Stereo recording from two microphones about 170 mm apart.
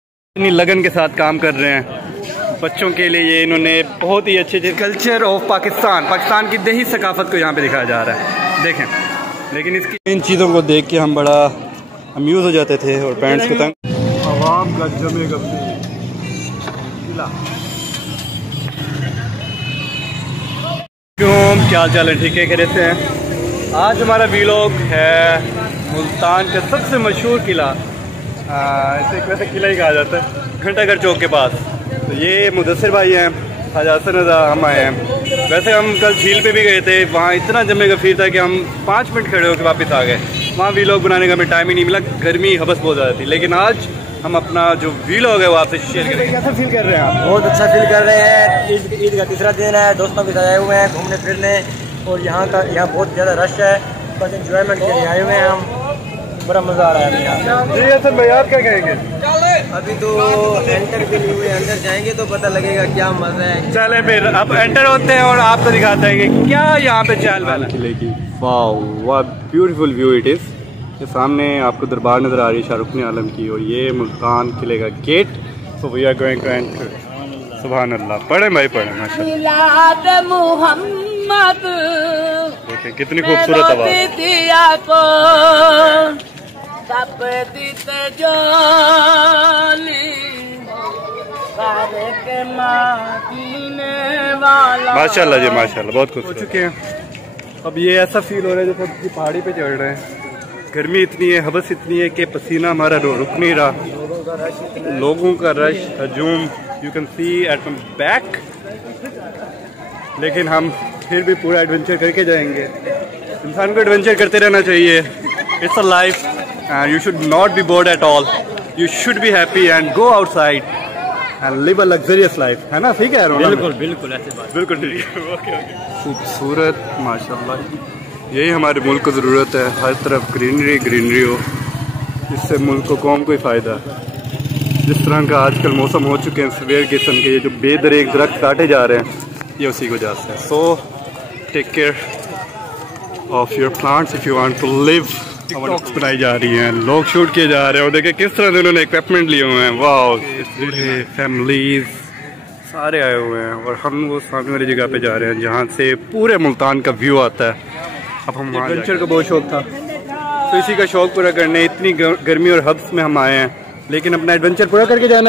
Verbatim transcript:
इतनी लगन के साथ काम कर रहे हैं बच्चों के लिए। ये इन्होंने बहुत ही अच्छे अच्छे कल्चर ऑफ पाकिस्तान पाकिस्तान की दही सकाफत को यहाँ पे दिखाया जा रहा है, देखें। लेकिन इसकी इन चीज़ों को देख के हम बड़ा अम्यूज़ हो जाते थे और पेरेंट्स को तंग आवाम का जमे क्यों क्या चाल है, ठीक है, खैरियत से हैं। आज हमारा वीलॉग है मुल्तान का सबसे मशहूर किला, इसे वैसे किला ही कहा जाता है, घंटाघर चौक के पास। तो ये मुदस्सिर भाई हैं, ख्वाजा हसन रज़ा हम आए हैं। वैसे हम कल झील पे भी गए थे, वहाँ इतना जमे गफीर था कि हम पाँच मिनट खड़े होकर वापस आ गए। वहाँ वीलॉग बनाने का हमें टाइम ही नहीं मिला, गर्मी हबस बहुत ज़्यादा थी। लेकिन आज हम अपना जो वीलॉग है वो आपसे शेयर करेंगे। कैसा फील कर रहे हैं आप? बहुत अच्छा फील कर रहे हैं। ईद ईद का तीसरा दिन है, दोस्तों के साथ आए हुए हैं घूमने फिरने, और यहाँ का यहाँ बहुत ज़्यादा रश है, बस इंजॉयमेंट के लिए आए हुए हैं हम। बड़ा मज़ा आ रहा है यहाँ। जी हसन भाई, आप क्या कहेंगे? अभी तो एंटर भी नहीं हुए, अंदर जाएंगे तो पता लगेगा क्या मज़ा है। चले फिर अब एंटर होते हैं और आपको दिखाते हैं कि क्या यहाँ पे चाल वाला खिलेगी। वाह वाह, ब्यूटीफुल व्यू इट इज़। के सामने आपको दरबार नज़र आ रही है शाहरुख आलम की, और ये मुल्तान किले का gate. So we are going to enter. सुभान अल्लाह, पढ़े भाई पढ़े, माशाअल्लाह। मोहम्मद देखें कितनी खूबसूरत आवाज़। माशाअल्लाह जी माशाअल्लाह, बहुत खुश हो चुके हैं। अब ये ऐसा फील हो रहा है जैसे पहाड़ी पे चढ़ रहे हैं। गर्मी इतनी है, हबस इतनी है कि पसीना हमारा रुक नहीं रहा। लोगों का rush, हजूम, you can see at my back. लेकिन हम फिर भी पूरा एडवेंचर करके जाएंगे। इंसान को एडवेंचर करते रहना चाहिए। It's a life, you should not be board at all, you should be happy and go outside and live a luxurious life, है ना? ठीक है, बिल्कुल बिल्कुल ऐसे बात, बिल्कुल ठीक है। ओके ओके, खूबसूरत माशाल्लाह। यही हमारे मुल्क को ज़रूरत है, हर तरफ ग्रीनरी ग्रीनरी हो, इससे मुल्क को कौम को ही फ़ायदा है। जिस तरह का आजकल मौसम हो चुके हैं सवेर किस्म के, ये जो बेदरेक दरख्त काटे जा रहे हैं, ये उसी को जाते हैं। So take care of your plants if you want to live. TikToks बनाई जा रही हैं, लोग शूट किए जा रहे हैं, और देखिए किस तरह से उन्होंने इक्विपमेंट लिए हुए हैं। वाह, फैमिलीज सारे आए हुए हैं, और हम वो सामने वाली जगह पे जा रहे हैं जहाँ से पूरे मुल्तान का व्यू आता है। अब हम एडवेंचर का बहुत शौक था, तो इसी का शौक पूरा करने इतनी गर्मी और हब्स में हम आए हैं। लेकिन अपना एडवेंचर पूरा करके जाना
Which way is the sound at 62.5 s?
25° right (ahead or behind).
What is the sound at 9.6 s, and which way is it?
Speech, 10° right (ahead or behind).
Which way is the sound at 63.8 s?
10° left (ahead or behind).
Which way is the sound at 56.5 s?
30° right (ahead or behind).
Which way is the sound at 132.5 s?
Centre (ahead or behind).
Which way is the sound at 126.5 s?
10° left (ahead or behind).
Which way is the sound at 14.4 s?
10° left (ahead or behind).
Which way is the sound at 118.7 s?
Centre (ahead or behind).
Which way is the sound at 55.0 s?
20° right (ahead or behind).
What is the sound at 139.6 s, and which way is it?
Speech, centre (ahead or behind).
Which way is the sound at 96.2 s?
5° left (ahead or behind).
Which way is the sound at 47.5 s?
25° right (ahead or behind).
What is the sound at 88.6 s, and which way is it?
Music, 30° right (ahead or behind).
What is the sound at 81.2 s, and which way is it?
Speech, 5° right (ahead or behind).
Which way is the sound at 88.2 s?
15° right (ahead or behind).